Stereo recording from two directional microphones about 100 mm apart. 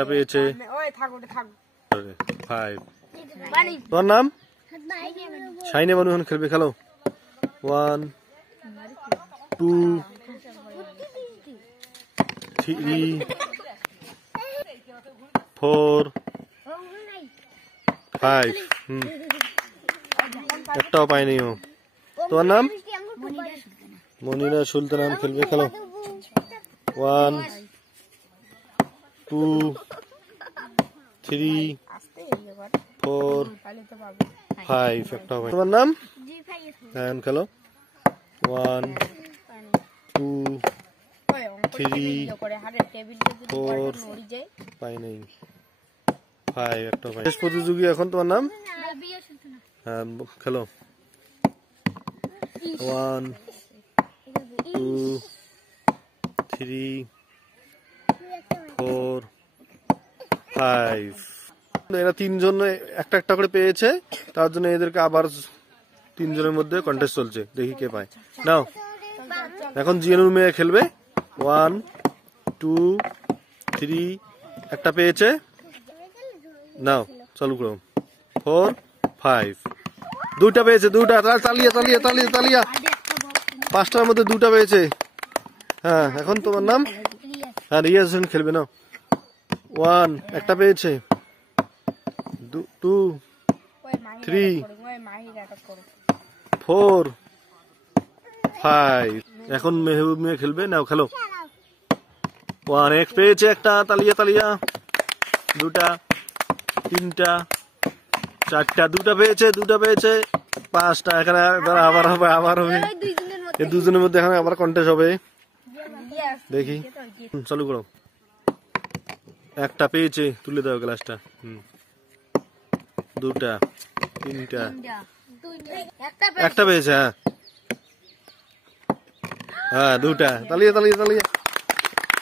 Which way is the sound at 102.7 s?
25° left (ahead or behind).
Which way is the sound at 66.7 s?
15° left (ahead or behind).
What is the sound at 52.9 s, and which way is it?
Speech, 25° left (ahead or behind).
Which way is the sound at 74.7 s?
15° left (ahead or behind).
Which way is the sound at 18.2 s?
10° left (ahead or behind).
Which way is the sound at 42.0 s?
45° left (ahead or behind).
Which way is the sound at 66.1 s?
15° left (ahead or behind).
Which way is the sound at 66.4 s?
5° left (ahead or behind).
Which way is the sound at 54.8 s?
20° left (ahead or behind).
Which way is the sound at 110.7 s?
15° left (ahead or behind).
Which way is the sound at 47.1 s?
25° left (ahead or behind).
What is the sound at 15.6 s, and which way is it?
Speech, 15° left (ahead or behind).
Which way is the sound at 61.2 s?
25° left (ahead or behind).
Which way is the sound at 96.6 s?
15° left (ahead or behind).